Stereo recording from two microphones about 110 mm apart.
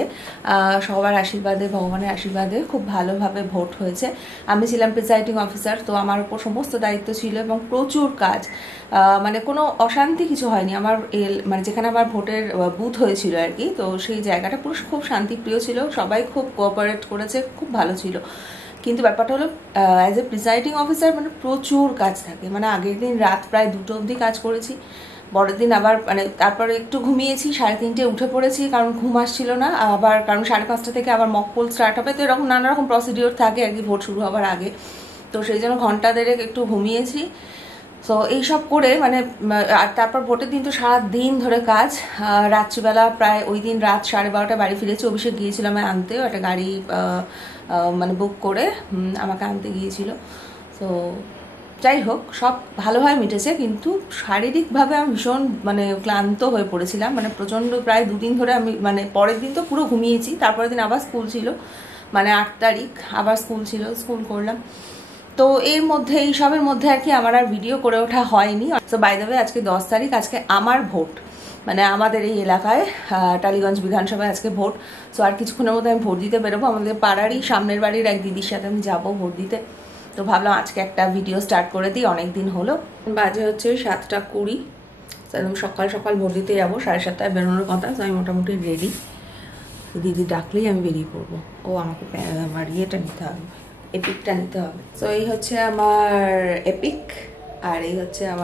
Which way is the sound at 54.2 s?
Centre (ahead or behind).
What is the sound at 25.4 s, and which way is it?
A woman's voice, centre (ahead or behind).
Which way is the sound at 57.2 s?
15° right (ahead or behind).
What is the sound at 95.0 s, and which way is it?
A woman's voice, 5° left (ahead or behind).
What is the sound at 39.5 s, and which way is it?
A woman's voice, 5° right (ahead or behind).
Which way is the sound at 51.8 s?
10° right (ahead or behind).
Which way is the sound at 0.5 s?
5° right (ahead or behind).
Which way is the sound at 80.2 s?
Centre (ahead or behind).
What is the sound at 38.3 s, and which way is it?
A woman's voice, centre (ahead or behind).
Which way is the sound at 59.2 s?
10° right (ahead or behind).